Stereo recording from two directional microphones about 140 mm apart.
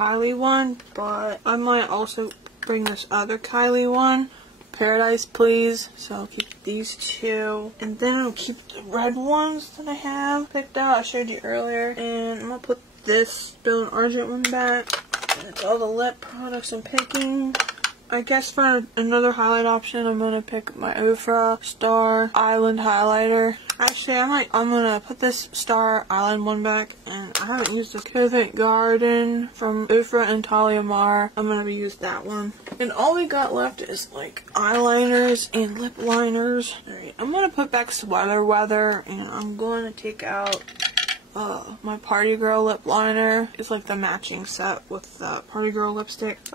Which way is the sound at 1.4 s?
40° right (ahead or behind).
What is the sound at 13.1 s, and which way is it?
Speech, 45° right (ahead or behind).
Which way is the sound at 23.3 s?
35° right (ahead or behind).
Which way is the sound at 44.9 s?
35° right (ahead or behind).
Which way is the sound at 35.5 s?
30° right (ahead or behind).